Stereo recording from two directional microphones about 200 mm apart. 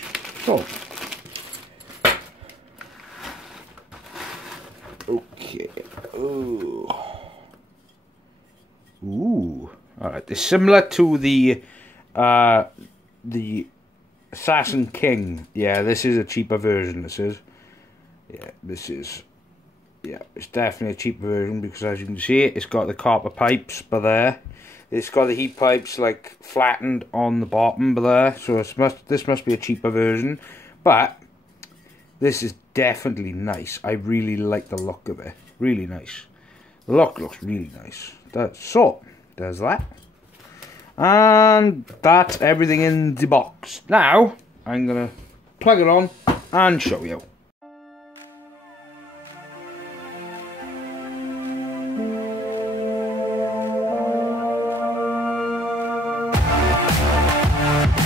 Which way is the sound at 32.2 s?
15° left (ahead or behind).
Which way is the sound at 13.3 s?
10° left (ahead or behind).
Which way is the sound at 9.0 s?
15° right (ahead or behind).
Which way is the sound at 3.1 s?
Centre (ahead or behind).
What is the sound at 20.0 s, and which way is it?
Speech, 15° left (ahead or behind).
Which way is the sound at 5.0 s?
25° right (ahead or behind).